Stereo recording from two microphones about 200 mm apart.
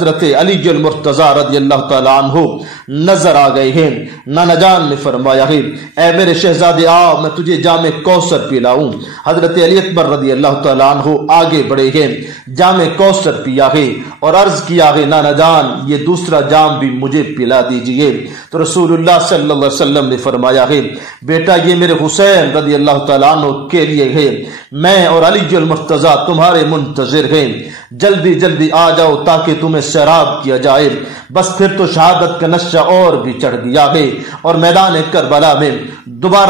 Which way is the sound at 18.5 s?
15° right (ahead or behind).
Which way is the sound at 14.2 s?
20° right (ahead or behind).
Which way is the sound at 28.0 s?
20° right (ahead or behind).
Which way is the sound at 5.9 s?
20° right (ahead or behind).